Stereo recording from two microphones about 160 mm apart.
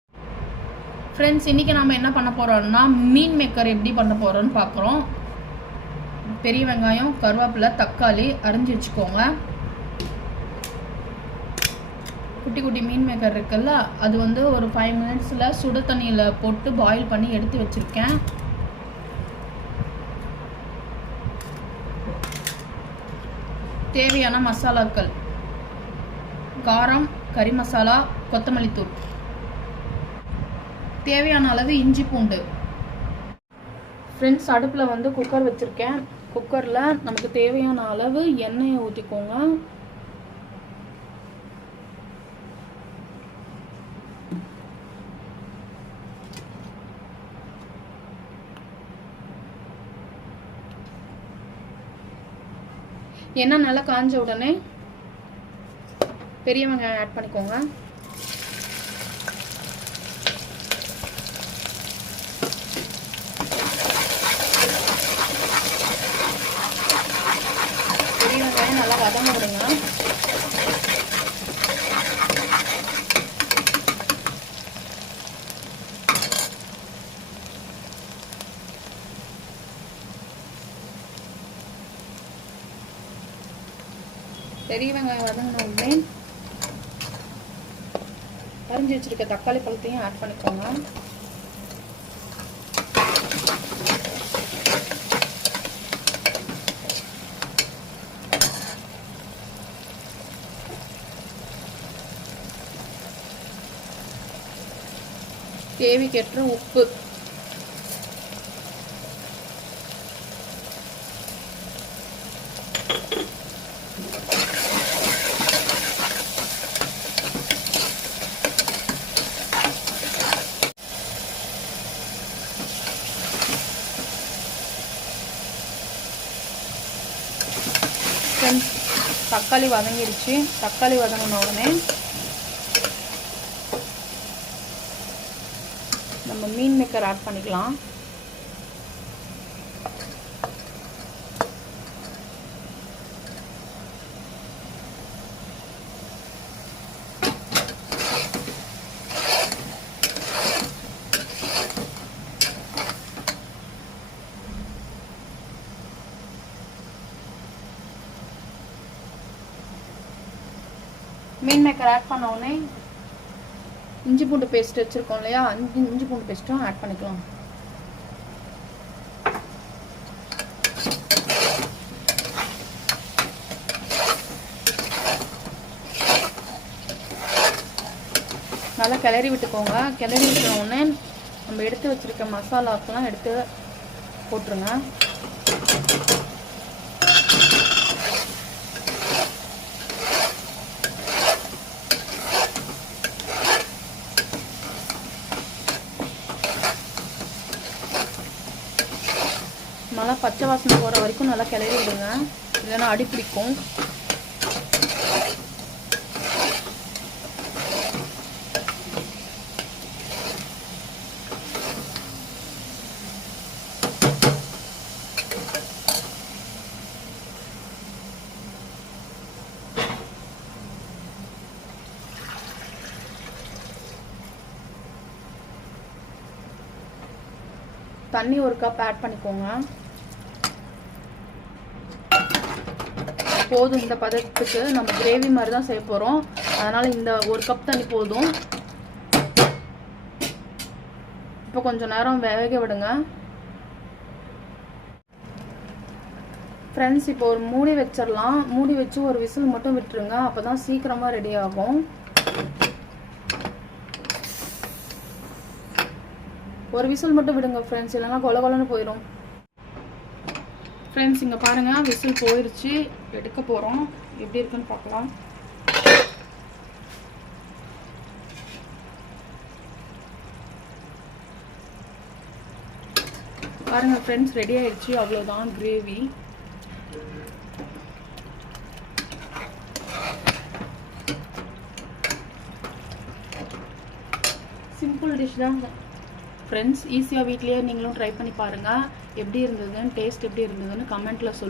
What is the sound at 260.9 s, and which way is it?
Speech, 65° left (ahead or behind).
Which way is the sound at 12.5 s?
60° right (ahead or behind).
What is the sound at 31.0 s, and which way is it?
A woman's voice, 60° left (ahead or behind).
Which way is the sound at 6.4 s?
65° right (ahead or behind).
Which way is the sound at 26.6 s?
70° right (ahead or behind).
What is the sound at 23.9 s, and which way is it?
A woman's voice, 60° right (ahead or behind).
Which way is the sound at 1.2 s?
65° right (ahead or behind).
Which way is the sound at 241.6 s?
10° left (ahead or behind).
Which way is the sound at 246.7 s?
15° left (ahead or behind).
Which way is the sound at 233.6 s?
15° left (ahead or behind).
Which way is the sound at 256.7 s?
20° left (ahead or behind).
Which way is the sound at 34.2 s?
25° right (ahead or behind).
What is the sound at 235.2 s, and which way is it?
A woman's voice, 15° left (ahead or behind).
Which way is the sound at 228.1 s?
15° left (ahead or behind).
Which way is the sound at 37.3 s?
35° right (ahead or behind).